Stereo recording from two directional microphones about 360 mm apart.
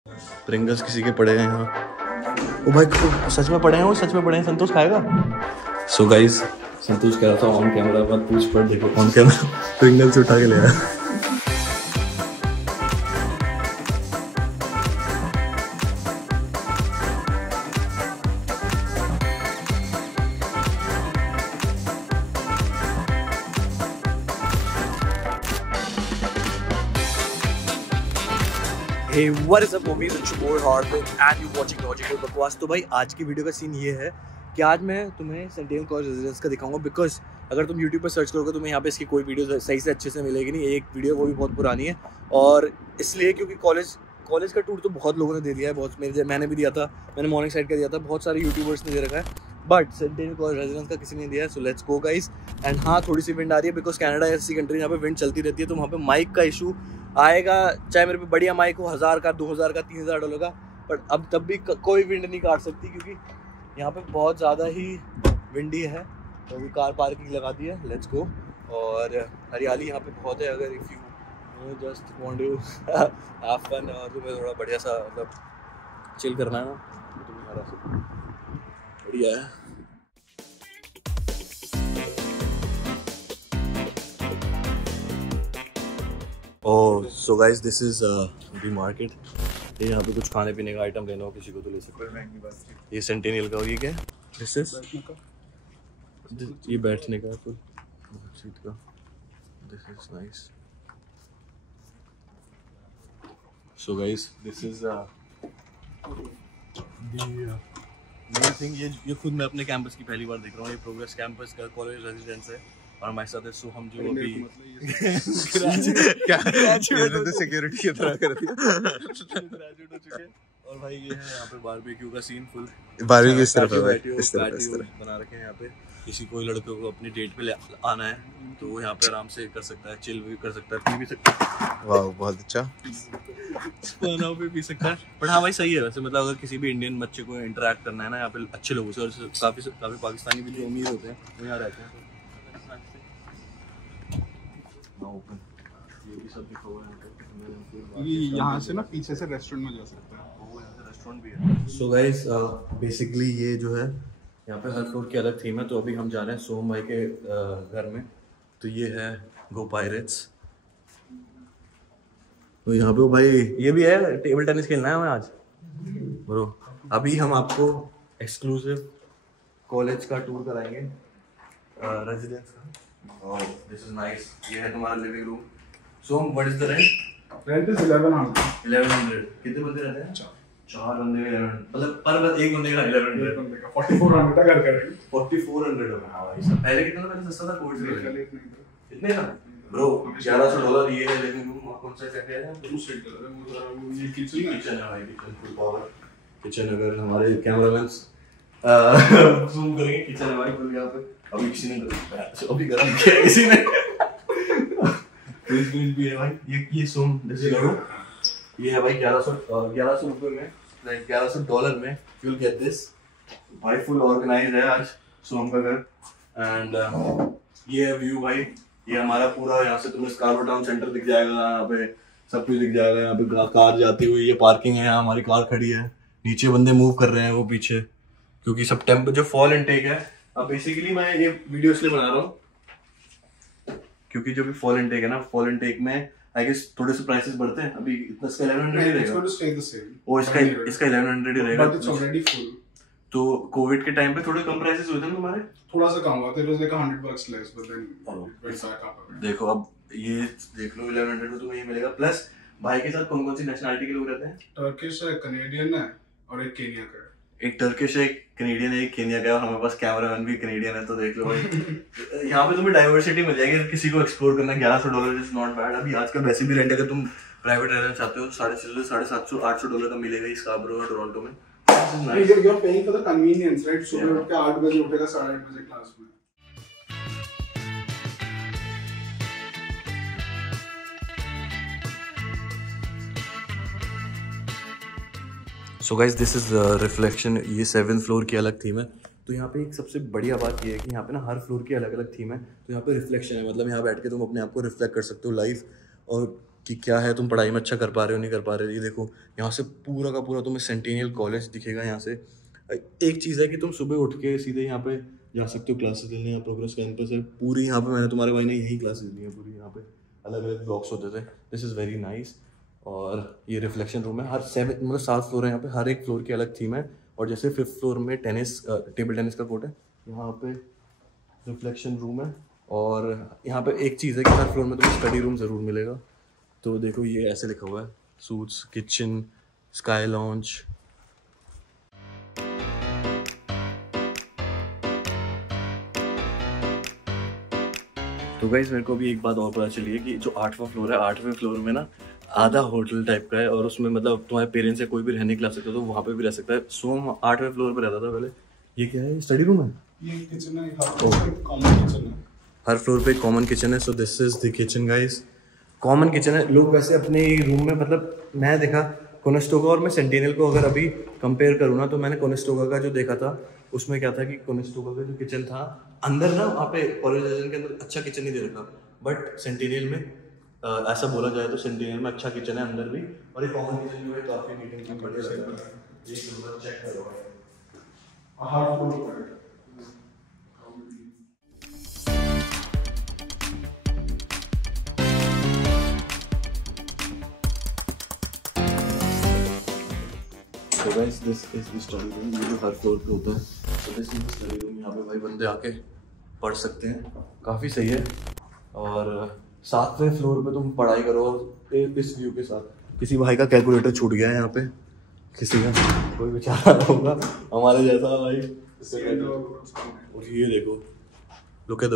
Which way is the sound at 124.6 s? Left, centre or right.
Centre.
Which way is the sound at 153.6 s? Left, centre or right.
Centre.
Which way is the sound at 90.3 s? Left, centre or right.
Centre.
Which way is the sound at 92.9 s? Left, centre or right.
Centre.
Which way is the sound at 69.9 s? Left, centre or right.
Centre.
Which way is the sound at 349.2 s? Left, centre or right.
Centre.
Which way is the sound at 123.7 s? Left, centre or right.
Left.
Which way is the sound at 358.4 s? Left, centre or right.
Centre.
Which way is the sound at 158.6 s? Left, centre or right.
Centre.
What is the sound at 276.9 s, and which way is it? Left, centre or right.
Music, centre.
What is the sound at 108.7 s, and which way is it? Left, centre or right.
Speech, centre.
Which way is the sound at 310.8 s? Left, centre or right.
Centre.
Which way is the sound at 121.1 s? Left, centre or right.
Centre.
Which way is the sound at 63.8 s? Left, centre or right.
Centre.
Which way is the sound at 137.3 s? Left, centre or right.
Centre.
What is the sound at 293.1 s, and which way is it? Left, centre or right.
Speech, right.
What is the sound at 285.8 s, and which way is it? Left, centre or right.
Speech, centre.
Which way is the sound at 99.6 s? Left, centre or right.
Centre.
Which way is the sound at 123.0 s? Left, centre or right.
Centre.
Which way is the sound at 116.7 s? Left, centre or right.
Centre.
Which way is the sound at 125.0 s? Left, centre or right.
Left.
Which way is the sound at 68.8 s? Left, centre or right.
Centre.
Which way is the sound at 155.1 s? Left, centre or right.
Centre.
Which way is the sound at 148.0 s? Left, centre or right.
Centre.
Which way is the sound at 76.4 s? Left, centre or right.
Centre.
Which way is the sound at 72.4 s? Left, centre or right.
Centre.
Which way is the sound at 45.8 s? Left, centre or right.
Centre.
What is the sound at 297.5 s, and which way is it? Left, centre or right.
Speech, centre.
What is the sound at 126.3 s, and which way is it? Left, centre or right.
Speech, centre.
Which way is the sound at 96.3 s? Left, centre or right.
Centre.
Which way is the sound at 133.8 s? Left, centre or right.
Centre.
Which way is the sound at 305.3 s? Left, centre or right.
Right.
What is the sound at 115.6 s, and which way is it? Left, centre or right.
Speech, centre.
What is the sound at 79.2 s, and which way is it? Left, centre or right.
A man's voice, centre.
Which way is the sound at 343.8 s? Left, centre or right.
Centre.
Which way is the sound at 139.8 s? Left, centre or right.
Centre.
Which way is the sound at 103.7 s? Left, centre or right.
Centre.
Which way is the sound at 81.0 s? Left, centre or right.
Centre.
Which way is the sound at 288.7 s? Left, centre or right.
Centre.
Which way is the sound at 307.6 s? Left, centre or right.
Centre.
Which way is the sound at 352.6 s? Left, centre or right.
Centre.